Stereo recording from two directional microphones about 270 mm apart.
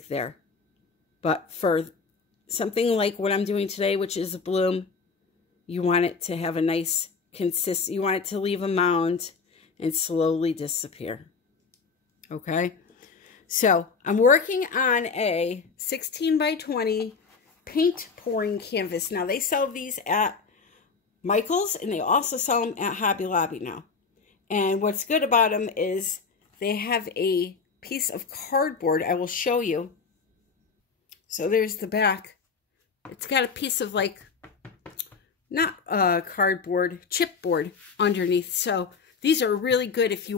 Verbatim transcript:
there. But for something like what I'm doing today, which is a bloom, you want it to have a nice consist. You want it to leave a mound and slowly disappear. Okay. So I'm working on a sixteen by twenty paint pouring canvas. Now they sell these at Michael's and they also sell them at Hobby Lobby now. And what's good about them is they have a piece of cardboard. I will show you. So there's the back. It's got a piece of like, not uh, cardboard, chipboard underneath. So these are really good if you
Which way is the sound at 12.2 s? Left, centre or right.
Left.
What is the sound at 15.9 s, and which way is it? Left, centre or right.
A woman's voice, left.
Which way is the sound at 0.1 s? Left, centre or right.
Left.